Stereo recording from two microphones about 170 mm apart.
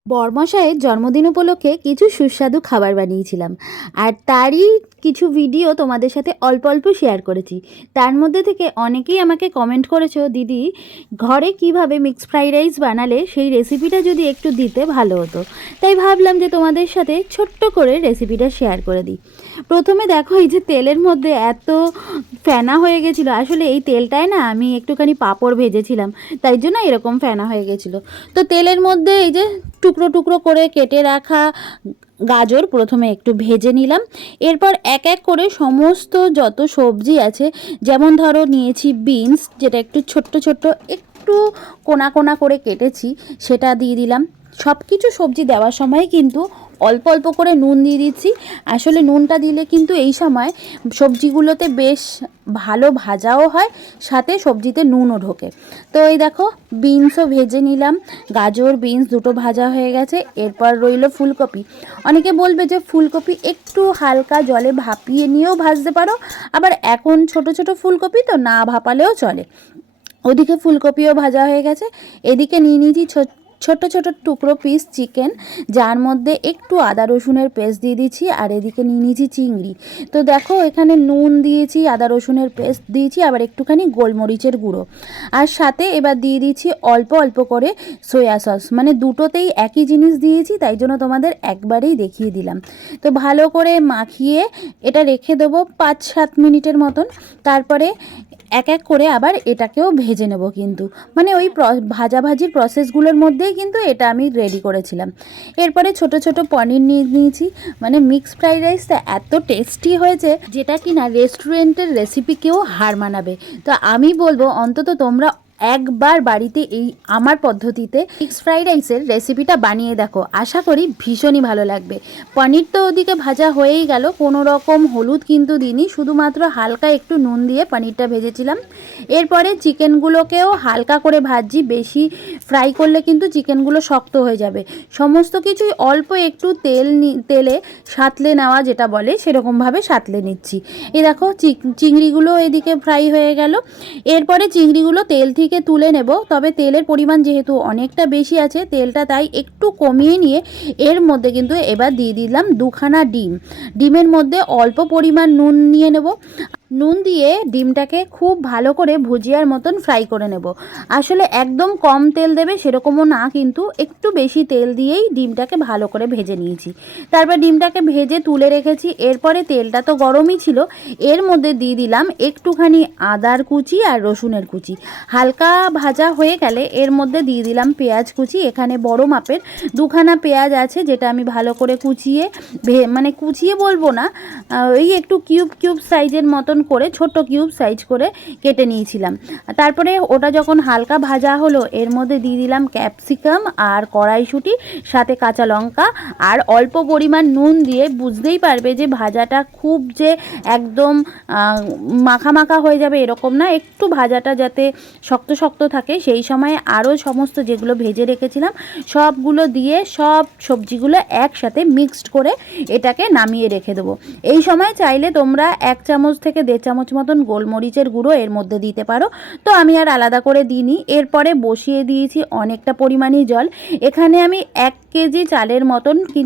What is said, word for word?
বরমশাইয়ের জন্মদিন উপলক্ষে কিছু সুস্বাদু খাবার বানিয়েছিলাম, আর তারই কিছু ভিডিও তোমাদের সাথে অল্প অল্প শেয়ার করেছি। তার মধ্যে থেকে অনেকেই আমাকে কমেন্ট করেছো, দিদি ঘরে কিভাবে মিক্স ফ্রাইড রাইস বানালে সেই রেসিপিটা যদি একটু দিতে ভালো হতো। তাই ভাবলাম যে তোমাদের সাথে ছোট্ট করে রেসিপিটা শেয়ার করে দিই। প্রথমে দেখো, এই যে তেলের মধ্যে এত ফেনা হয়ে গেছিলো, আসলে এই তেলটায় না আমি একটুখানি পাঁপড় ভেজেছিলাম, তাই জন্য এরকম ফেনা হয়ে গেছিলো। তো তেলের মধ্যে এই যে টুকরো টুকরো করে কেটে রাখা গাজর প্রথমে একটু ভেজে নিলাম। এরপর এক এক করে সমস্ত যত সবজি আছে, যেমন ধরো নিয়েছি বিনস, যেটা একটু ছোট্ট ছোট্ট একটু কোনা কোনা করে কেটেছি, সেটা দিয়ে দিলাম। সব কিছু সবজি দেওয়ার সময় কিন্তু অল্প অল্প করে নুন দিয়ে দিচ্ছি। আসলে নুনটা দিলে কিন্তু এই সময় সবজিগুলোতে বেশ ভালো ভাজাও হয়, সাথে সবজিতে নুনও ঢোকে। তো এই দেখো বিনসও ভেজে নিলাম, গাজর বিনস দুটো ভাজা হয়ে গেছে। এরপর রইল ফুলকপি। অনেকে বলবে যে ফুলকপি একটু হালকা জলে ভাপিয়ে নিয়েও ভাজতে পারো, আবার এখন ছোট ছোট ফুলকপি তো না ভাপালেও চলে। ওদিকে ফুলকপিও ভাজা হয়ে গেছে। এদিকে নিয়ে নিয়েছি ছোট ছোট টুকরো পিস চিকেন, যার মধ্যে একটু আদা রসুনের পেস্ট দিয়ে দিচ্ছি। আর এদিকে নিয়ে নিয়েছি চিংড়ি। তো দেখো এখানে নুন দিয়েছি, আদা রসুনের পেস্ট দিয়েছি, আবার একটুখানি গোলমরিচের গুঁড়ো, আর সাথে এবার দিয়ে দিচ্ছি অল্প অল্প করে সয়া সস। মানে দুটোতেই একই জিনিস দিয়েছি, তাই জন্য তোমাদের একবারেই দেখিয়ে দিলাম। তো ভালো করে মাখিয়ে এটা রেখে দেবো পাঁচ সাত মিনিটের মতন। তারপরে এক এক করে আবার এটাকেও ভেজে নেব। কিন্তু মানে ওই ভাজাভাজির প্রসেসগুলোর মধ্যেই কিন্তু এটা আমি রেডি করেছিলাম। এরপরে ছোট ছোট পনির নিয়ে নিয়েছি। মানে মিক্স ফ্রাইড রাইসটা এত টেস্টি হয়েছে, যেটা কিনা রেস্টুরেন্টের রেসিপিকেও হার মানাবে। তো আমি বলবো অন্তত তোমরা একবার বাড়িতে এই আমার পদ্ধতিতে মিক্স ফ্রাইড রাইসের রেসিপিটা বানিয়ে দেখো, আশা করি ভীষণই ভালো লাগবে। পনির তো ওদিকে ভাজা হয়েই গেল, কোনো রকম হলুদ কিন্তু দিইনি, শুধুমাত্র হালকা একটু নুন দিয়ে পনিরটা ভেজেছিলাম। এরপরে চিকেনগুলোকেও হালকা করে ভাজছি, বেশি ফ্রাই করলে কিন্তু চিকেনগুলো শক্ত হয়ে যাবে। সমস্ত কিছুই অল্প একটু তেল তেলে সাঁতলে নেওয়া যেটা বলে, সেরকমভাবে সাঁতলে নিচ্ছি। এই দেখো চিংড়িগুলো এদিকে ফ্রাই হয়ে গেল। এরপরে চিংড়িগুলো তেল থেকে তুলে নেব। তবে তেলের পরিমাণ যেহেতু অনেকটা বেশি আছে, তেলটা তাই একটু কমিয়ে নিয়ে এর মধ্যে কিন্তু এবার দিয়ে দিলাম দুখানা ডিম। ডিমের মধ্যে অল্প পরিমাণ নুন নিয়ে নেব। নুন দিয়ে ডিমটাকে খুব ভালো করে ভুজিয়ার মতন ফ্রাই করে নেব। আসলে একদম কম তেল দেবে সেরকমও না, কিন্তু একটু বেশি তেল দিয়েই ডিমটাকে ভালো করে ভেজে নিয়েছি। তারপর ডিমটাকে ভেজে তুলে রেখেছি। এরপরে তেলটা তো গরমই ছিল, এর মধ্যে দিয়ে দিলাম একটুখানি আদার কুচি আর রসুনের কুচি। হালকা ভাজা হয়ে গেলে এর মধ্যে দিয়ে দিলাম পেঁয়াজ কুচি। এখানে বড় মাপের দুখানা পেঁয়াজ আছে, যেটা আমি ভালো করে কুচিয়ে মানে কুচিয়ে বলবো না, ওই একটু কিউব কিউব সাইজের মতন করে ছোট কিউব সাইজ করে কেটে নিয়েছিলাম। তারপরে ওটা যখন হালকা ভাজা হলো, এর মধ্যে দিয়ে দিলাম ক্যাপসিকাম আর কড়াইশুঁটি, সাথে কাঁচা লঙ্কা আর অল্প পরিমাণ নুন দিয়ে। বুঝতেই পারবে যে ভাজাটা খুব যে একদম মাখা মাখা হয়ে যাবে এরকম না, একটু ভাজাটা যাতে শক্ত শক্ত থাকে, সেই সময় আরও সমস্ত যেগুলো ভেজে রেখেছিলাম সবগুলো দিয়ে সব সবজিগুলো একসাথে মিক্সড করে এটাকে নামিয়ে রেখে দেবো। এই সময় চাইলে তোমরা এক চামচ থেকে দেড় চামচ মতন গোলমরিচের গুঁড়ো এর মধ্যে দিতে পারো, তো আমি আর আলাদা করে দিইনি। এরপরে বসিয়ে দিয়েছি অনেকটা পরিমাণই জল। এখানে আমি এক কেজি চালের মতন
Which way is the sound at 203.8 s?
10° right (ahead or behind).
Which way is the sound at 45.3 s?
30° right (ahead or behind).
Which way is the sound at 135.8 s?
20° right (ahead or behind).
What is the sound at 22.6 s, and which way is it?
A woman's voice, 15° right (ahead or behind).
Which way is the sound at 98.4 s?
30° right (ahead or behind).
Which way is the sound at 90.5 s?
20° right (ahead or behind).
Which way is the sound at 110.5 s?
30° right (ahead or behind).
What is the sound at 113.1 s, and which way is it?
A woman's voice, 25° right (ahead or behind).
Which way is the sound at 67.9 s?
20° right (ahead or behind).